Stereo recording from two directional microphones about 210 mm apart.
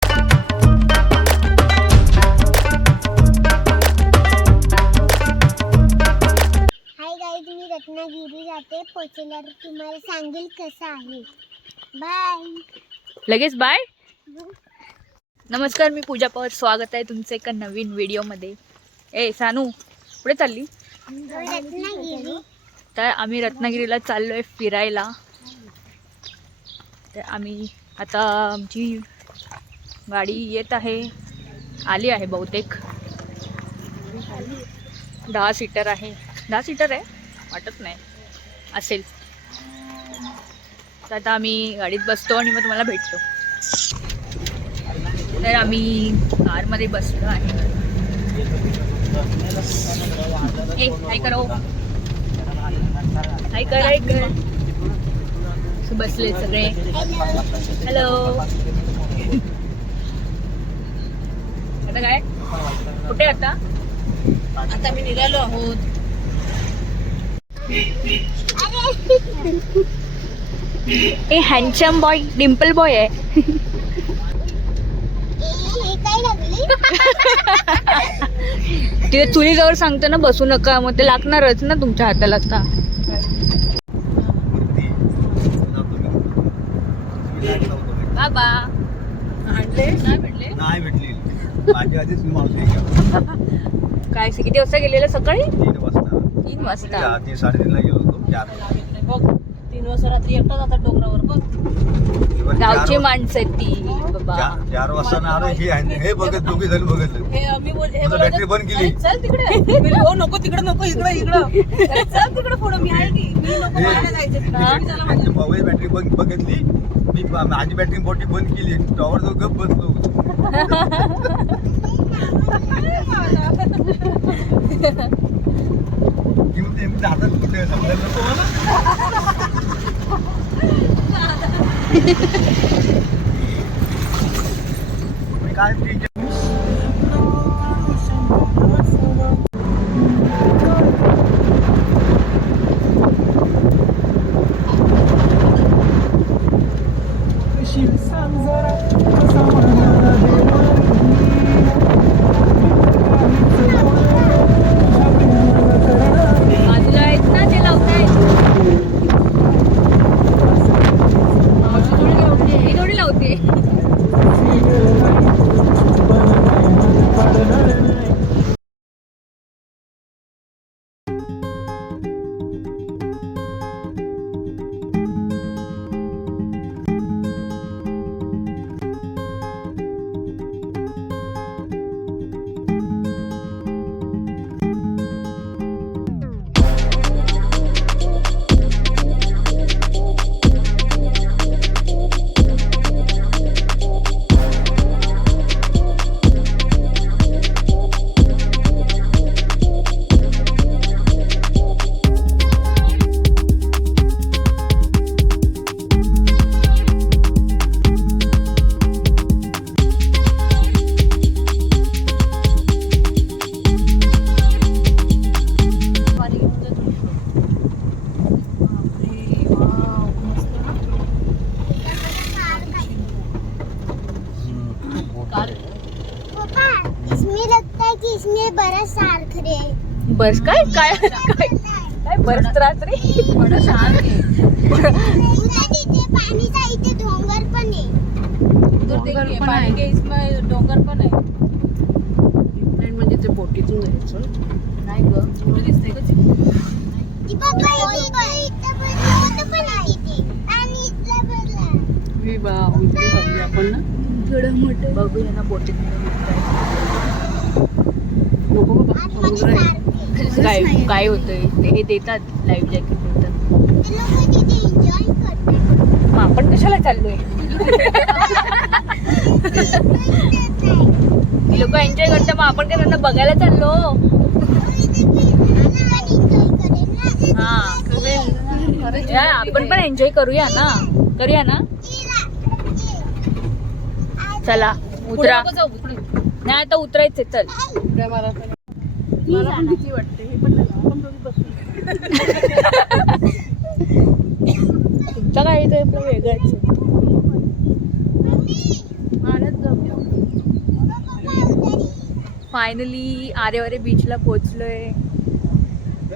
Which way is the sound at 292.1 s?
5° right (ahead or behind).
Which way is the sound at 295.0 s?
20° right (ahead or behind).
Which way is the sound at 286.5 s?
25° left (ahead or behind).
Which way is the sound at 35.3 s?
5° right (ahead or behind).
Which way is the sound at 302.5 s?
Centre (ahead or behind).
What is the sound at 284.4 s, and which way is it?
Speech, 5° right (ahead or behind).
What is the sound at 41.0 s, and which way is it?
Speech, 10° right (ahead or behind).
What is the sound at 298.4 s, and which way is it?
Children playing, 25° right (ahead or behind).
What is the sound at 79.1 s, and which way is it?
Speech, 5° right (ahead or behind).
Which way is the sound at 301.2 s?
25° right (ahead or behind).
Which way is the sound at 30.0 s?
15° right (ahead or behind).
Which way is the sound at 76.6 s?
50° left (ahead or behind).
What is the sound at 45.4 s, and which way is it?
Speech, 5° right (ahead or behind).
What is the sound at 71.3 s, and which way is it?
Speech, centre (ahead or behind).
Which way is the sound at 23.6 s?
5° right (ahead or behind).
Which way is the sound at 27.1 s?
10° right (ahead or behind).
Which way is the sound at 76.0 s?
20° left (ahead or behind).